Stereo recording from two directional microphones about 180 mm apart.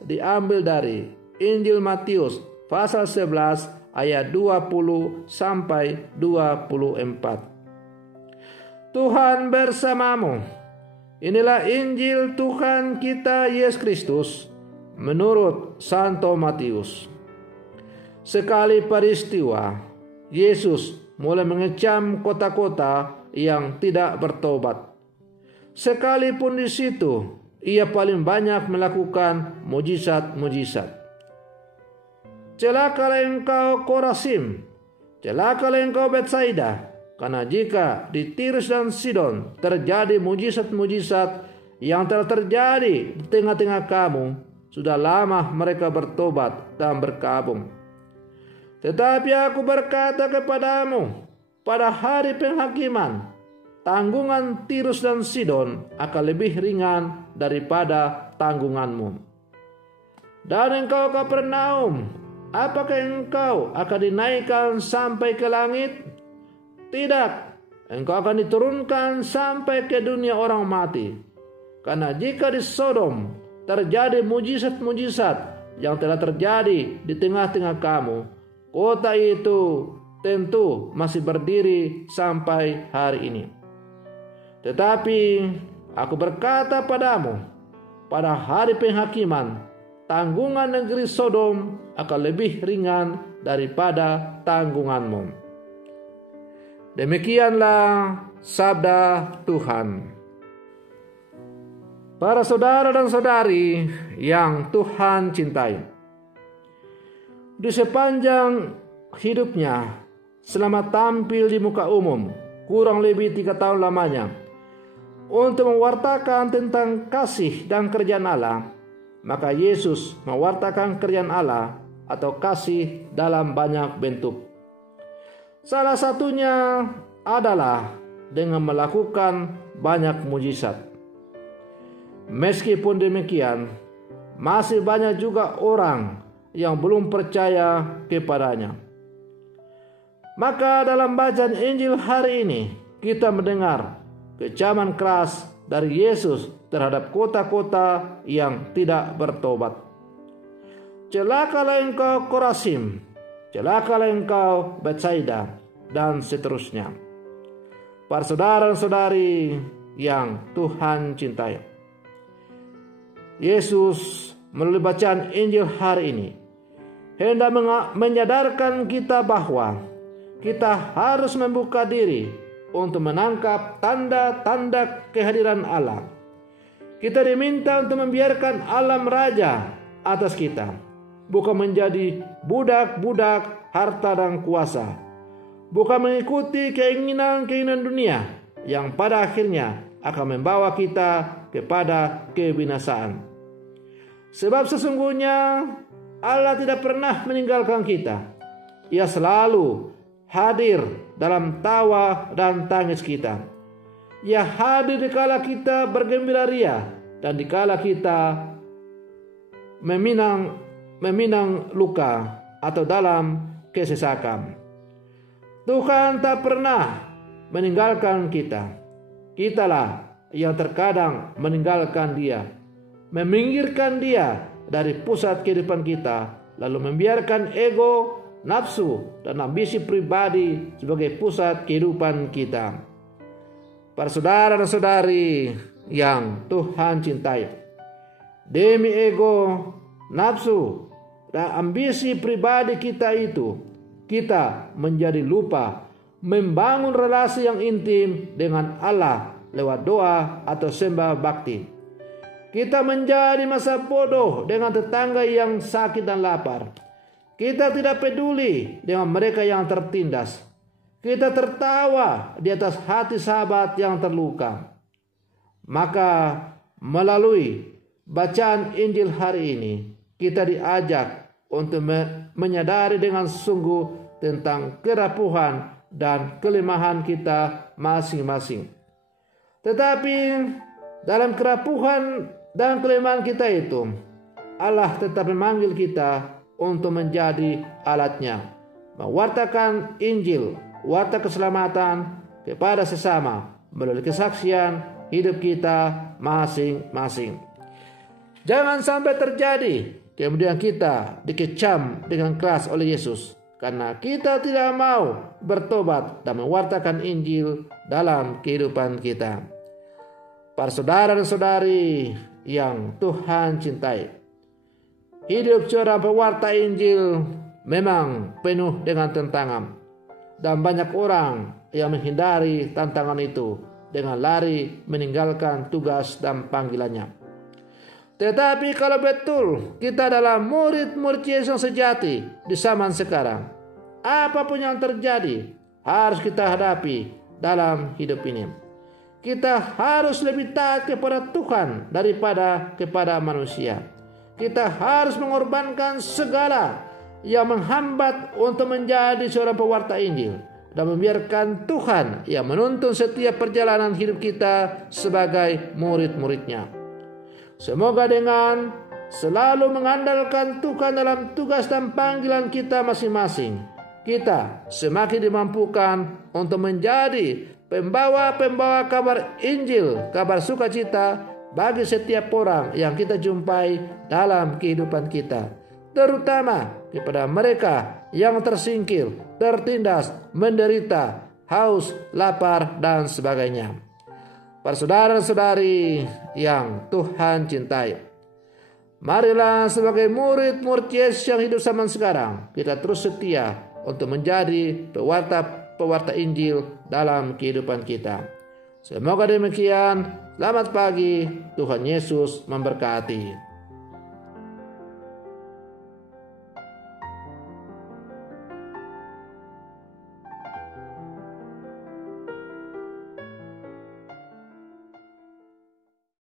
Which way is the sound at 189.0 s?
15° right (ahead or behind).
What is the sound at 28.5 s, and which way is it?
Speech, 15° right (ahead or behind).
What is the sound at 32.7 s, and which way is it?
Speech, 15° right (ahead or behind).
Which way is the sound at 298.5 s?
15° right (ahead or behind).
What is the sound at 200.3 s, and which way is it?
A man's voice, 15° right (ahead or behind).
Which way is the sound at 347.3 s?
15° right (ahead or behind).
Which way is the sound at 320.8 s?
15° right (ahead or behind).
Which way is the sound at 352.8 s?
45° left (ahead or behind).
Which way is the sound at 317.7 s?
15° right (ahead or behind).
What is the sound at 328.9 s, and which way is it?
Speech, 40° left (ahead or behind).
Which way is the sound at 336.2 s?
15° right (ahead or behind).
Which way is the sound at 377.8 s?
40° left (ahead or behind).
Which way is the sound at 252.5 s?
15° right (ahead or behind).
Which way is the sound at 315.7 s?
15° right (ahead or behind).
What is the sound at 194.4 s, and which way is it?
A man's voice, 15° right (ahead or behind).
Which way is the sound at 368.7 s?
40° left (ahead or behind).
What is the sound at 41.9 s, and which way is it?
Speech, 15° right (ahead or behind).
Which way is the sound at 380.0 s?
40° left (ahead or behind).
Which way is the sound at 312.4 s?
35° left (ahead or behind).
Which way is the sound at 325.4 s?
15° right (ahead or behind).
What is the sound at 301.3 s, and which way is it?
Speech, 35° left (ahead or behind).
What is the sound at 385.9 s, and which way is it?
Speech, 35° left (ahead or behind).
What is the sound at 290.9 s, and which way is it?
A man's voice, 15° right (ahead or behind).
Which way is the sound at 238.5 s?
15° right (ahead or behind).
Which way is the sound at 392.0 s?
15° right (ahead or behind).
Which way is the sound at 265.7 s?
15° right (ahead or behind).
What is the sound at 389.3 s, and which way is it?
Speech, 10° right (ahead or behind).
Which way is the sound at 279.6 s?
15° right (ahead or behind).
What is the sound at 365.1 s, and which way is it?
A man's voice, 40° left (ahead or behind).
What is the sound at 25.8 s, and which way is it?
Speech, 15° right (ahead or behind).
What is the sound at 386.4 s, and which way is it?
Speech, 15° right (ahead or behind).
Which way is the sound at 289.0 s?
15° right (ahead or behind).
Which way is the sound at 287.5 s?
15° right (ahead or behind).